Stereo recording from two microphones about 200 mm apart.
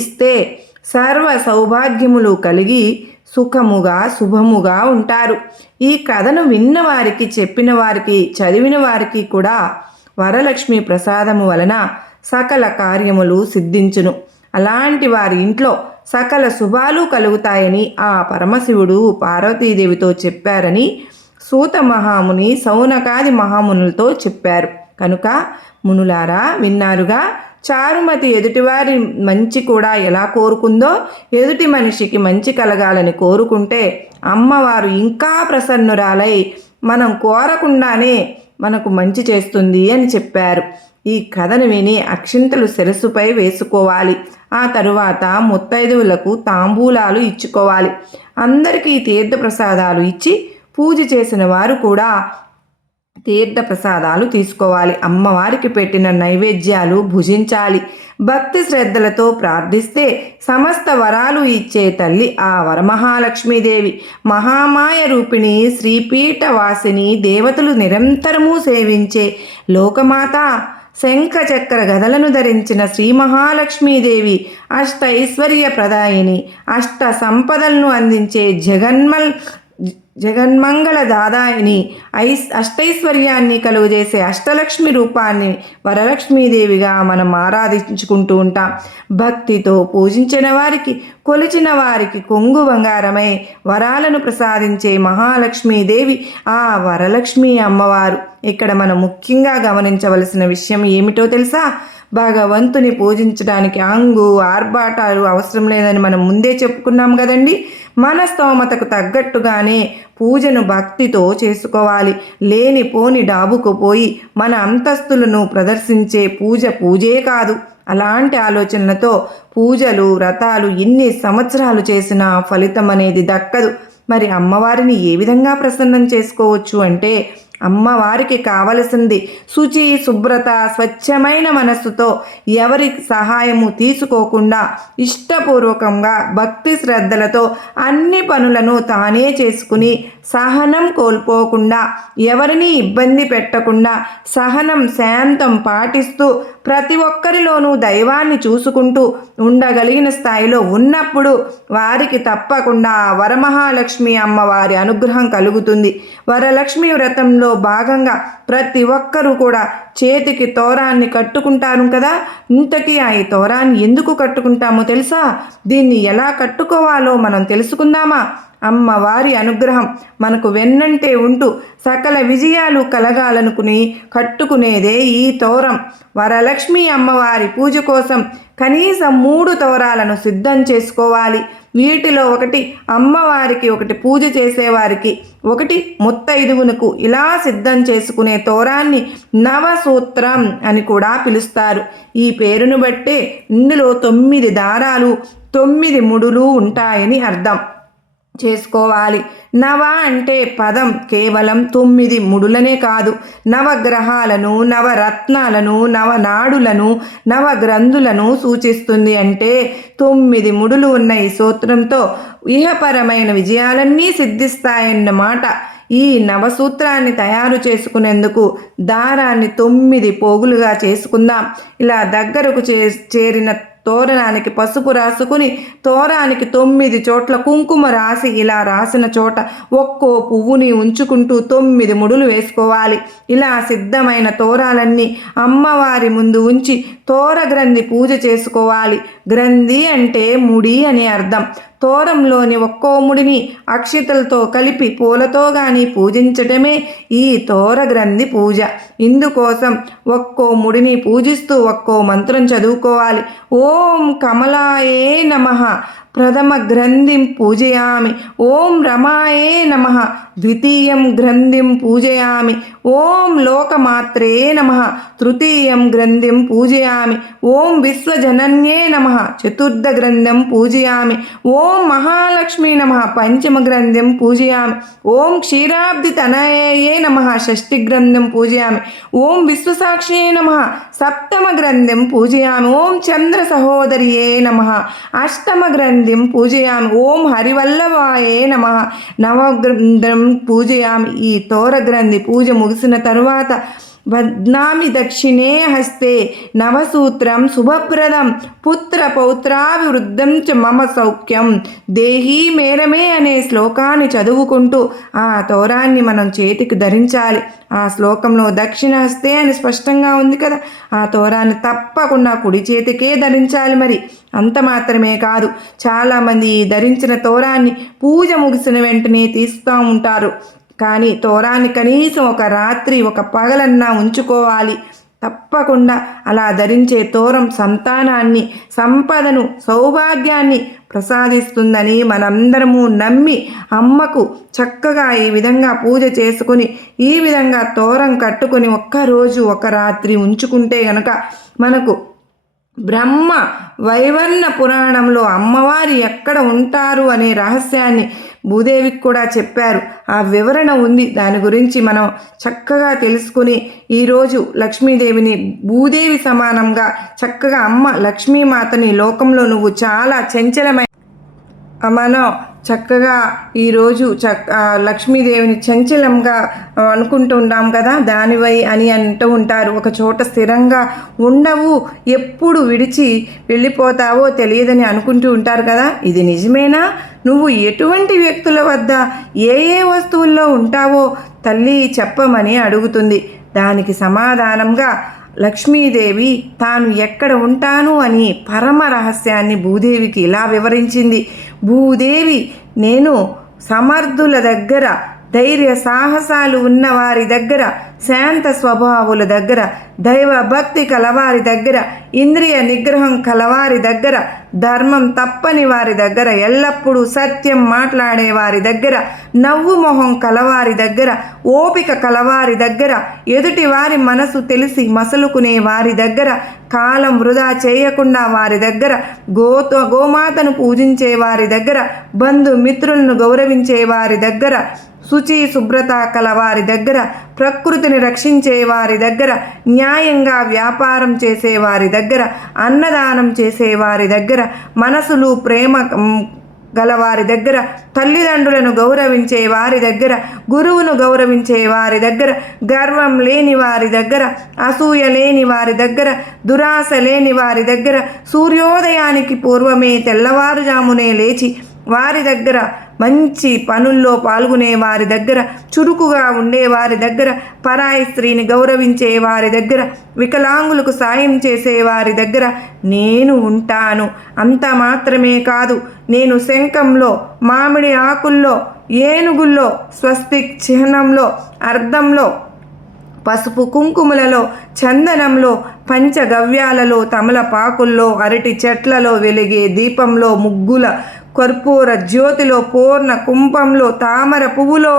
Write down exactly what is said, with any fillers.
ఇస్తే సర్వ సౌభాగ్యములు కలిగి సుఖముగా శుభముగా ఉంటారు. ఈ కథను విన్న వారికి, చెప్పిన వారికి, చదివిన వారికి కూడా వరలక్ష్మి ప్రసాదము వలన సకల కార్యములు సిద్ధించును. అలాంటి వారి ఇంట్లో సకల శుభాలు కలుగుతాయని ఆ పరమశివుడు పార్వతీదేవితో చెప్పారని సూత మహాముని సౌనకాది మహామునులతో చెప్పారు. కనుక మునులారా, విన్నారుగా, చారుమతి ఎదుటివారి మంచి కూడా ఎలా కోరుకుందో, ఎదుటి మనిషికి మంచి కలగాలని కోరుకుంటే అమ్మవారు ఇంకా ప్రసన్నురాలై మనం కోరకుండానే మనకు మంచి చేస్తుంది అని చెప్పారు. ఈ కథను విని అక్షింతలు శిరస్సుపై వేసుకోవాలి. ఆ తరువాత ముత్తైదువులకు తాంబూలాలు ఇచ్చుకోవాలి. అందరికీ తీర్థప్రసాదాలు ఇచ్చి పూజ చేసిన వారు కూడా తీర్థప్రసాదాలు తీసుకోవాలి. అమ్మవారికి పెట్టిన నైవేద్యాలు భుజించాలి. భక్తి శ్రద్ధలతో ప్రార్థిస్తే సమస్త వరాలు ఇచ్చే తల్లి ఆ వరమహాలక్ష్మీదేవి. మహామాయ రూపిణి, శ్రీపీఠవాసిని, దేవతలు నిరంతరము సేవించే లోకమాత, శంఖ చక్ర గదలను ధరించిన శ్రీ మహాలక్ష్మీదేవి, అష్ట ఐశ్వర్య ప్రదాయిని, అష్ట సంపదలను అందించే జగన్మల్ జగన్మంగళ దాదాయిని, ఐస్ అష్టైశ్వర్యాన్ని కలుగజేసే అష్టలక్ష్మి రూపాన్ని వరలక్ష్మీదేవిగా మనం ఆరాధించుకుంటూ ఉంటాం. భక్తితో పూజించిన వారికి, కొలిచిన వారికి కొంగు బంగారమై వరాలను ప్రసాదించే మహాలక్ష్మీదేవి ఆ వరలక్ష్మి అమ్మవారు. ఇక్కడ మనం ముఖ్యంగా గమనించవలసిన విషయం ఏమిటో తెలుసా? భగవంతుని పూజించడానికి అంగు ఆర్భాటాలు అవసరం లేదని మనం ముందే చెప్పుకున్నాం కదండి. మన స్తోమతకు తగ్గట్టుగానే పూజను భక్తితో చేసుకోవాలి. లేని పోని డాబుకు పోయి మన అంతస్తులను ప్రదర్శించే పూజ పూజే కాదు. అలాంటి ఆలోచనలతో పూజలు, వ్రతాలు ఎన్ని సంవత్సరాలు చేసినా ఫలితం అనేది దక్కదు. మరి అమ్మవారిని ఏ విధంగా ప్రసన్నం చేసుకోవచ్చు అంటే, అమ్మవారికి కావలసింది శుచి, శుభ్రత, స్వచ్ఛమైన మనస్సుతో ఎవరి సహాయము తీసుకోకుండా ఇష్టపూర్వకంగా భక్తి శ్రద్ధలతో అన్ని పనులను తానే చేసుకుని సహనం కోల్పోకుండా, ఎవరిని ఇబ్బంది పెట్టకుండా సహనం, శాంతం పాటిస్తూ ప్రతి ఒక్కరిలోనూ దైవాన్ని చూసుకుంటూ ఉండగలిగిన స్థాయిలో ఉన్నప్పుడు వారికి తప్పకుండా వరమహాలక్ష్మి అమ్మవారి అనుగ్రహం కలుగుతుంది. వరలక్ష్మి వ్రతంలో భాగంగా ప్రతి ఒక్కరూ కూడా చేతికి తోరాన్ని కట్టుకుంటారు కదా. ఇంతకీ ఆ ఈ తోరాన్ని ఎందుకు కట్టుకుంటామో తెలుసా? దీన్ని ఎలా కట్టుకోవాలో మనం తెలుసుకుందామా? అమ్మవారి అనుగ్రహం మనకు వెన్నంటే ఉంటూ సకల విజయాలు కలగాలనుకుని కట్టుకునేదే ఈ తోరం. వరలక్ష్మి అమ్మవారి పూజ కోసం కనీసం మూడు తోరాలను సిద్ధం చేసుకోవాలి. వీటిలో ఒకటి అమ్మవారికి, ఒకటి పూజ చేసేవారికి, ఒకటి ముత్తైదువునకు ఇలా సిద్ధం చేసుకునే తోరాన్ని నవసూత్రం అని కూడా పిలుస్తారు. ఈ పేరును బట్టే ఇందులో తొమ్మిది దారాలు, తొమ్మిది ముడులు ఉంటాయని అర్థం చేసుకోవాలి. నవ అంటే పదం కేవలం తొమ్మిది ముడులనే కాదు, నవగ్రహాలను, నవరత్నాలను, నవనాడులను, నవగ్రంథులను సూచిస్తుంది. అంటే తొమ్మిది ముడులు ఉన్న ఈ సూత్రంతో ఇహపరమైన విజయాలన్నీ సిద్ధిస్తాయన్నమాట. ఈ నవసూత్రాన్ని తయారు చేసుకునేందుకు దారాన్ని తొమ్మిది పోగులుగా చేసుకుందాం. ఇలా దగ్గరకు చే చేరిన తోరణానికి పసుపు రాసుకుని తోరానికి తొమ్మిది చోట్ల కుంకుమ రాసి ఇలా రాసిన చోట ఒక్కో పువ్వుని ఉంచుకుంటూ తొమ్మిది ముడులు వేసుకోవాలి. ఇలా సిద్ధమైన తోరాలన్నీ అమ్మవారి ముందు ఉంచి తోర గ్రంథి పూజ చేసుకోవాలి. గ్రంథి అంటే ముడి అనే అర్థం. తోరంలోని ఒక్కో ముడిని అక్షతలతో కలిపి పూలతో గాని పూజించటమే ఈ తోర గ్రంథి పూజ. ఇందుకోసం ఒక్కో ముడిని పూజిస్తూ ఒక్కో మంత్రం చదువుకోవాలి. ఓం కమలాయే నమః ప్రథమ గ్రంథిం పూజయామి. ఓం రమాయే నమః ద్వితీయం గ్రంథిం పూజయామి. ఓం లోకమాత్రే నమః తృతీయం గ్రంథిం పూజయామి. ఓం విశ్వజనన్యే నమః చతుర్థ గ్రంథం పూజయామి. ఓం మహాలక్ష్మీ నమః పంచమ గ్రంథం పూజయామి. ఓం క్షీరాబ్ది తనయే నమః షష్ఠి గ్రంథం పూజయామి. ఓం విశ్వసాక్షియే నమః సప్తమ గ్రంథం పూజయామి. ఓం చంద్ర సహోదరియే నమః అష్టమ గ్రంథం పూజయామి. ఓం హరివల్లభాయే నమః నవగ్రంథం పూజయామి. ఈ తోర గ్రంథి పూజ ముగిసిన తరువాత బధ్నామి దక్షిణే హస్తే నవసూత్రం శుభప్రదం పుత్ర పౌత్రాభివృద్ధం చ మమ సౌఖ్యం దేహీ మేరమే అనే శ్లోకాన్ని చదువుకుంటూ ఆ తోరాన్ని మనం చేతికి ధరించాలి. ఆ శ్లోకంలో దక్షిణ హస్తే అని స్పష్టంగా ఉంది కదా, ఆ తోరాన్ని తప్పకుండా కుడి చేతికే ధరించాలి. మరి అంత మాత్రమే కాదు, చాలామంది ధరించిన తోరాన్ని పూజ ముగిసిన వెంటనే తీస్తూ ఉంటారు. కానీ తోరాన్ని కనీసం ఒక రాత్రి ఒక పగలన్నా ఉంచుకోవాలి. తప్పకుండా అలా ధరించే తోరం సంతానాన్ని, సంపదను, సౌభాగ్యాన్ని ప్రసాదిస్తుందని మనందరము నమ్మి అమ్మకు చక్కగా ఈ విధంగా పూజ చేసుకుని ఈ విధంగా తోరం కట్టుకొని ఒక్కరోజు ఒక రాత్రి ఉంచుకుంటే గనుక మనకు బ్రహ్మ వైవర్ణ పురాణంలో అమ్మవారి ఎక్కడ ఉంటారు అనే రహస్యాన్ని భూదేవికి కూడా చెప్పారు. ఆ వివరణ ఉంది. దాని గురించి మనం చక్కగా తెలుసుకుని ఈరోజు లక్ష్మీదేవిని భూదేవి సమానంగా చక్కగా అమ్మ లక్ష్మీమాతని లోకంలో నువ్వు చాలా చంచలమైన మనం చక్కగా ఈరోజు చక్ లక్ష్మీదేవిని చంచలంగా అనుకుంటూ ఉంటాం కదా, దానివై అని అంటూ ఉంటారు. ఒక చోట స్థిరంగా ఉండవు, ఎప్పుడు విడిచి వెళ్ళిపోతావో తెలియదని అనుకుంటూ ఉంటారు కదా. ఇది నిజమేనా? నువ్వు ఎటువంటి వ్యక్తుల వద్ద ఏ ఏ వస్తువుల్లో ఉంటావో తల్లి చెప్పమని అడుగుతుంది. దానికి సమాధానంగా లక్ష్మీదేవి తాను ఎక్కడ ఉంటాను అని పరమ రహస్యాన్ని భూదేవికి ఇలా వివరించింది. భూదేవి నేను సమర్థుల దగ్గర, ధైర్య సాహసాలు ఉన్నవారి దగ్గర, శాంత స్వభావుల దగ్గర, దైవ భక్తి కలవారి దగ్గర, ఇంద్రియ నిగ్రహం కలవారి దగ్గర, ధర్మం తప్పని వారి దగ్గర, ఎల్లప్పుడూ సత్యం మాట్లాడే వారి దగ్గర, నవ్వు మొహం కలవారి దగ్గర, ఓపిక కలవారి దగ్గర, ఎదుటి వారి మనసు తెలిసి మసలుకునే వారి దగ్గర, కాలం వృధా చేయకుండా వారి దగ్గర, గోతో గోమాతను పూజించే వారి దగ్గర, బంధుమిత్రులను గౌరవించే వారి దగ్గర, శుచి శుభ్రత కలవారి దగ్గర, ప్రకృతిని రక్షించే వారి దగ్గర, న్యాయంగా వ్యాపారం చేసేవారి దగ్గర, అన్నదానం చేసేవారి దగ్గర, మనసులు ప్రేమ గలవారి దగ్గర, తల్లిదండ్రులను గౌరవించే వారి దగ్గర, గురువును గౌరవించే వారి దగ్గర, గర్వం లేని వారి దగ్గర, అసూయ లేని వారి దగ్గర, దురాశ లేని వారి దగ్గర, సూర్యోదయానికి పూర్వమే తెల్లవారుజామునే లేచి వారి దగ్గర, మంచి పనుల్లో పాల్గొనే వారి దగ్గర, చురుకుగా ఉండే వారి దగ్గర, పరాయి స్త్రీని గౌరవించే వారి దగ్గర, వికలాంగులకు సాయం చేసే వారి దగ్గర నేను ఉంటాను. అంత మాత్రమే కాదు, నేను శంఖంలో, మామిడి ఆకుల్లో, ఏనుగుల్లో, స్వస్తిక్ చిహ్నంలో, అర్ధంలో, పసుపు కుంకుమలలో, చందనంలో, పంచగవ్యాలలో, తమలపాకుల్లో, అరటి చెట్లలో వెలిగే దీపంలో, ముగ్గుల కర్పూర జ్యోతిలో, పూర్ణ కుంభంలో, తామర పువ్వులో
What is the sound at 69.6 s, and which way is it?
Speech, 25° left (ahead or behind).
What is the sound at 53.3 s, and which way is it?
A woman's voice, 20° left (ahead or behind).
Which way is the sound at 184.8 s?
15° left (ahead or behind).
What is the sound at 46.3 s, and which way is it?
A woman's voice, 20° left (ahead or behind).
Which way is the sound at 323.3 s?
20° left (ahead or behind).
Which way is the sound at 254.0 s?
25° left (ahead or behind).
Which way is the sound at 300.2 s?
25° left (ahead or behind).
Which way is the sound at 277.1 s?
20° left (ahead or behind).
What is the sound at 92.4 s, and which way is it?
Speech, 20° left (ahead or behind).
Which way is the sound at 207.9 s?
20° left (ahead or behind).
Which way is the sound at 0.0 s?
20° left (ahead or behind).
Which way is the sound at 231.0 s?
20° left (ahead or behind).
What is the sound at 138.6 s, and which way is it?
A woman's voice, 15° left (ahead or behind).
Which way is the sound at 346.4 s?
25° left (ahead or behind).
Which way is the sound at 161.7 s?
15° left (ahead or behind).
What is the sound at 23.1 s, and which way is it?
Speech, 20° left (ahead or behind).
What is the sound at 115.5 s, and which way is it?
Speech, 20° left (ahead or behind).